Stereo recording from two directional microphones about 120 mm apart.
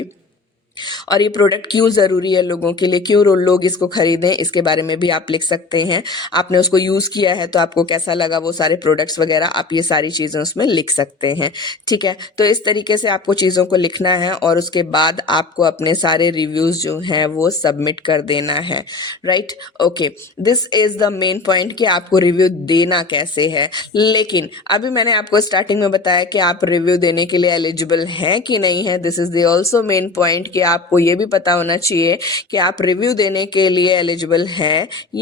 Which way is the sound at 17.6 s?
35° left (ahead or behind).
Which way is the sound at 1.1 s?
35° left (ahead or behind).